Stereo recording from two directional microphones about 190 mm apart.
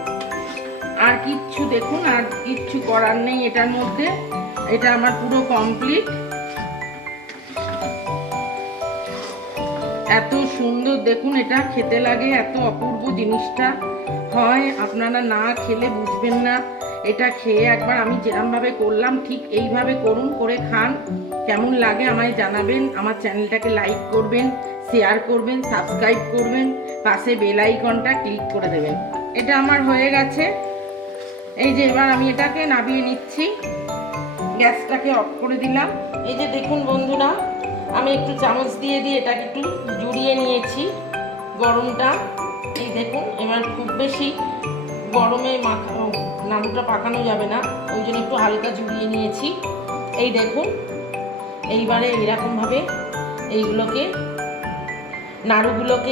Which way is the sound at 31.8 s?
50° right (ahead or behind).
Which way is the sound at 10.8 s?
45° right (ahead or behind).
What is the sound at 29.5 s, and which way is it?
Speech, 50° right (ahead or behind).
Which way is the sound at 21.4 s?
50° right (ahead or behind).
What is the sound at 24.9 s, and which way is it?
Speech, 55° right (ahead or behind).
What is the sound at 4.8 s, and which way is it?
Speech, 50° right (ahead or behind).